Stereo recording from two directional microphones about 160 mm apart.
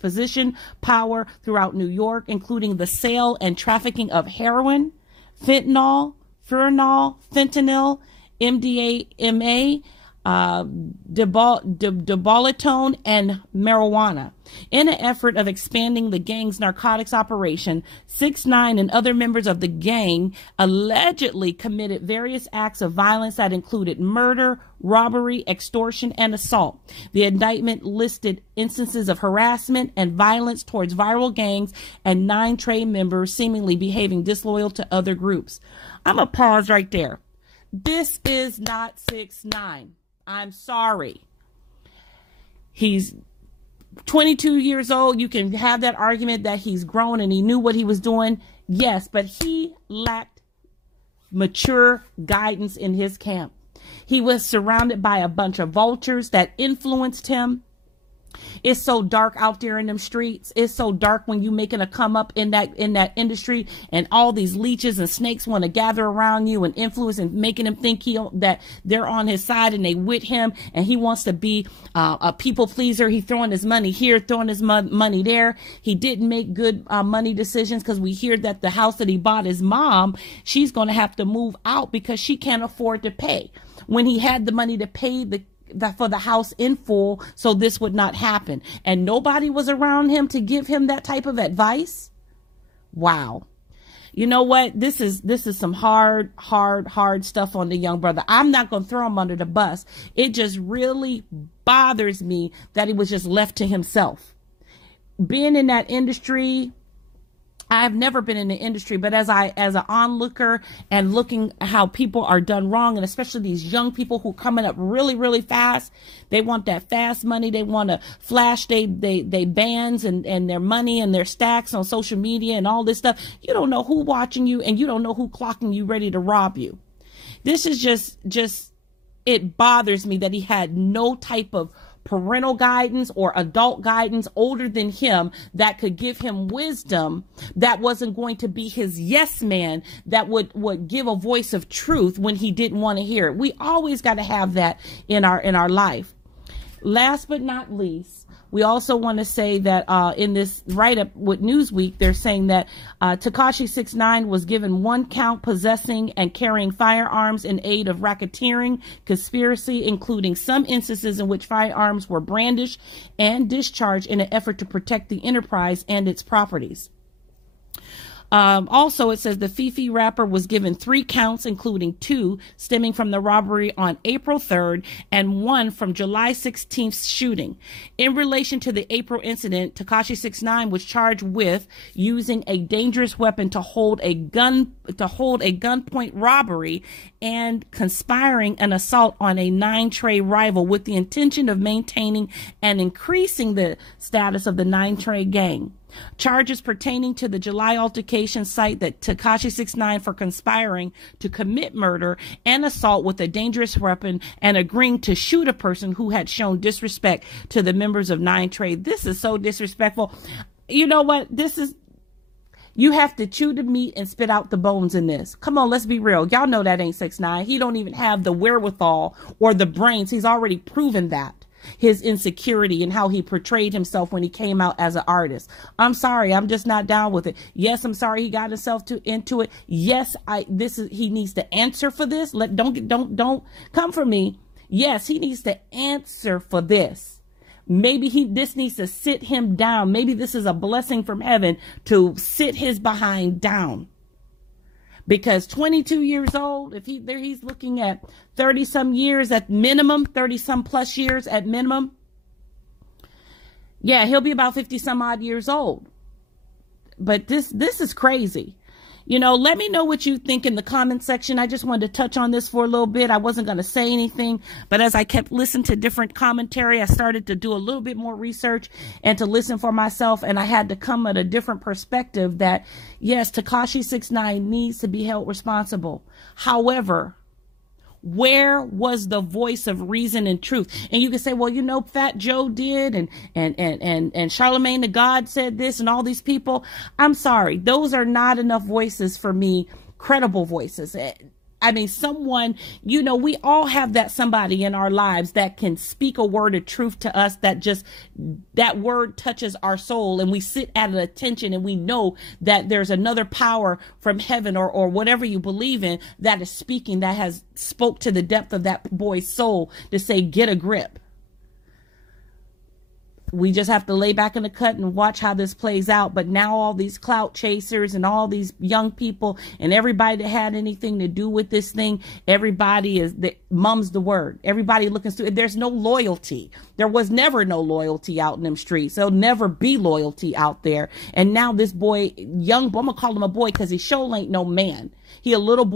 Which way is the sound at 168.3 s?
35° left (ahead or behind).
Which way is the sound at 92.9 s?
25° left (ahead or behind).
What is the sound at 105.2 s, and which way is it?
Speech, 25° left (ahead or behind).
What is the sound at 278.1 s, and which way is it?
Speech, 30° left (ahead or behind).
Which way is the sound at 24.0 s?
25° left (ahead or behind).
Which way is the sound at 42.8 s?
30° left (ahead or behind).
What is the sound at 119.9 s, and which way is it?
A woman's voice, 25° left (ahead or behind).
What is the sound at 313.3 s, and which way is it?
Speech, 25° left (ahead or behind).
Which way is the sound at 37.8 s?
25° left (ahead or behind).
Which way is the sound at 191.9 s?
35° left (ahead or behind).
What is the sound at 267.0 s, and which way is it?
Speech, 45° left (ahead or behind).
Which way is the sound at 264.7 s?
45° left (ahead or behind).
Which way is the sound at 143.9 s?
25° left (ahead or behind).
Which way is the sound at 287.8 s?
20° left (ahead or behind).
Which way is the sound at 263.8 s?
25° left (ahead or behind).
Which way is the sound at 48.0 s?
20° left (ahead or behind).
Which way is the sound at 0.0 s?
25° left (ahead or behind).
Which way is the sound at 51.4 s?
25° left (ahead or behind).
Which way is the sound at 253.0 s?
30° left (ahead or behind).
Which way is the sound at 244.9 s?
30° left (ahead or behind).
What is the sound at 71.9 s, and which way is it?
A woman's voice, 30° left (ahead or behind).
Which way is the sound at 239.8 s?
20° left (ahead or behind).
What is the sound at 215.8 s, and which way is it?
Speech, 20° left (ahead or behind).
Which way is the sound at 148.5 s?
25° left (ahead or behind).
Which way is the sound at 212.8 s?
20° left (ahead or behind).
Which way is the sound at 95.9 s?
30° left (ahead or behind).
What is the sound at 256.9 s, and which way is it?
Speech, 25° left (ahead or behind).